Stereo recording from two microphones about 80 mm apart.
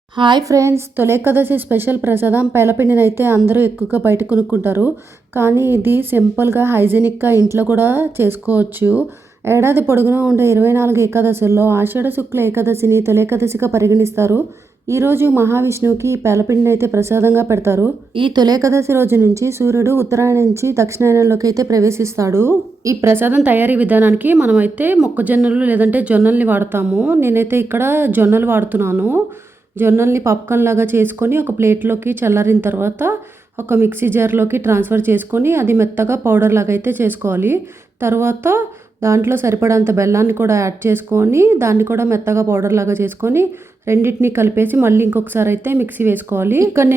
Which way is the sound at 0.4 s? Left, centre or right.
Right.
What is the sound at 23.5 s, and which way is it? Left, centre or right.
A woman's voice, right.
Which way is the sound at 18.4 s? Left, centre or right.
Right.